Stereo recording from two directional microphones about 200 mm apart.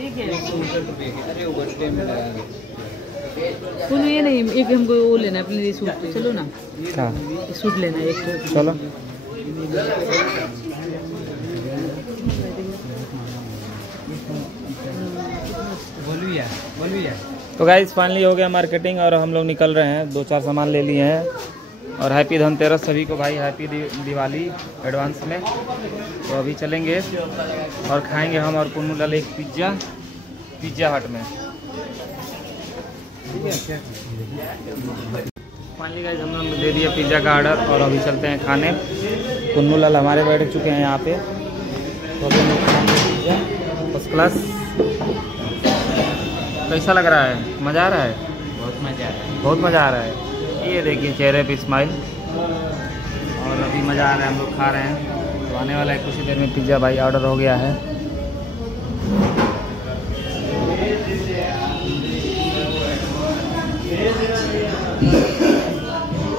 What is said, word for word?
अरे ओवरटे में लगाएंगे। सुनो ये नहीं, एक हमको वो लेना है अपने लिए सूट, तो चलो ना। हाँ सूट लेना है एक तो। चलो बोलिए बोलिए। तो गाइस फाइनली हो गया मार्केटिंग और हम लोग निकल रहे हैं। दो चार सामान ले लिए हैं और हैप्पी धनतेरस सभी को भाई, हैप्पी दिवाली एडवांस में। तो अभी चलेंगे और खाएंगे हम और पुन्नू लाल एक पिज्ज़ा पिज्ज़ा हट में, ठीक है। फाइनली गाइस हम लोग दे दिया पिज्ज़ा का ऑर्डर और अभी चलते हैं खाने। पुन्नू लाल हमारे बैठ चुके हैं यहाँ पे, तो अभी हम लोग खाएंगे पिज्ज़ा फर्स्ट क्लास। कैसा लग रहा है? मज़ा आ रहा है? बहुत मज़ा आ रहा है, बहुत मज़ा आ रहा है। ये देखिए चेहरे पे स्माइल, और अभी मज़ा आ रहा है, हम लोग खा रहे हैं। तो आने वाला है कुछ ही देर में पिज़्ज़ा भाई, ऑर्डर हो गया है।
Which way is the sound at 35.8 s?
15° left (ahead or behind).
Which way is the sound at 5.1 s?
25° left (ahead or behind).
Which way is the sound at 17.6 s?
5° right (ahead or behind).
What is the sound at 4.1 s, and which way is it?
A woman's voice, 10° left (ahead or behind).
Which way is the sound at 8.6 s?
20° right (ahead or behind).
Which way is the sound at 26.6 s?
5° left (ahead or behind).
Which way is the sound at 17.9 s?
25° right (ahead or behind).